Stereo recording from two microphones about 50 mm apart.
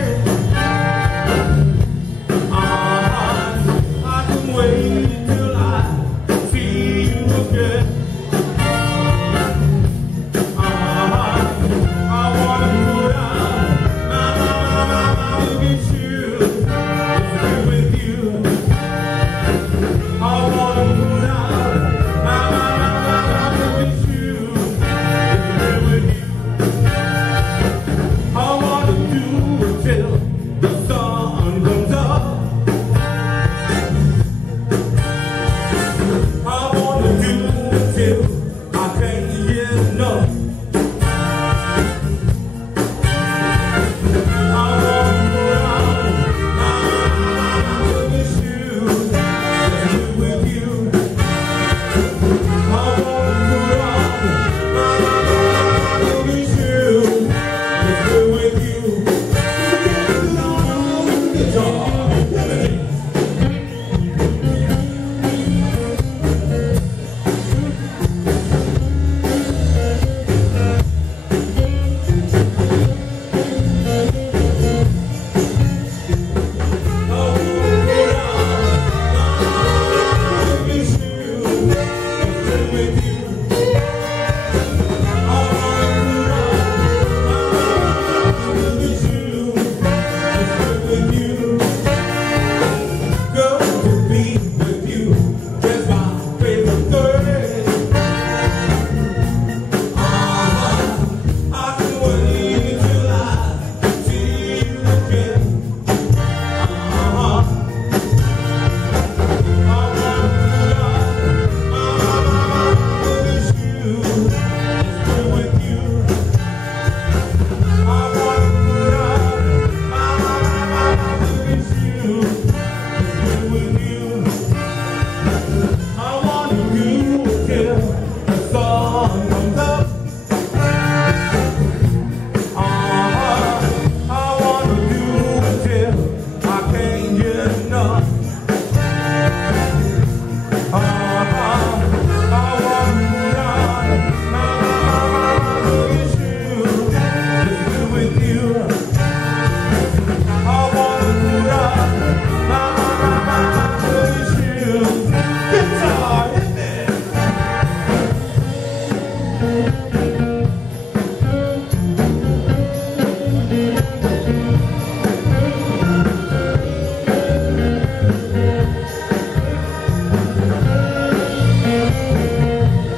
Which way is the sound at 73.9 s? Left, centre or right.
Centre.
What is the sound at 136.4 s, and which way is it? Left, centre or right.
Music, centre.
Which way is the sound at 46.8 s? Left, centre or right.
Centre.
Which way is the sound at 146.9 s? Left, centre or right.
Centre.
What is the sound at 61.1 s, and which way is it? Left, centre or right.
Music, centre.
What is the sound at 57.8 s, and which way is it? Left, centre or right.
Music, centre.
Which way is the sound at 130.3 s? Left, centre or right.
Centre.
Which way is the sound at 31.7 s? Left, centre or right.
Centre.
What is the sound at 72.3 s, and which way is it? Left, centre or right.
Music, centre.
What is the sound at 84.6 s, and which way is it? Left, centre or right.
Music, centre.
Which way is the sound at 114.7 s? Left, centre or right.
Centre.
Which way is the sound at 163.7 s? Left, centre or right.
Centre.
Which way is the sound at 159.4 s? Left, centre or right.
Centre.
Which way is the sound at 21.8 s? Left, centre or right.
Right.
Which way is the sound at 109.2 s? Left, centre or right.
Centre.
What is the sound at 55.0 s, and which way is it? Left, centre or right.
Music, centre.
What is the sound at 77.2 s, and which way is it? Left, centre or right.
Music, centre.